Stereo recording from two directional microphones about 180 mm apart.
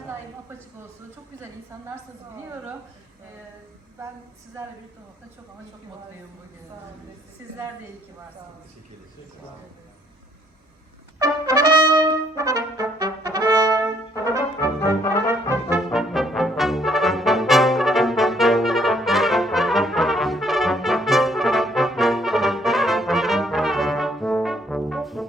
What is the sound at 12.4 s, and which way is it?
Brass instrument, 20° right (ahead or behind).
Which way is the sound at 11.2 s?
25° right (ahead or behind).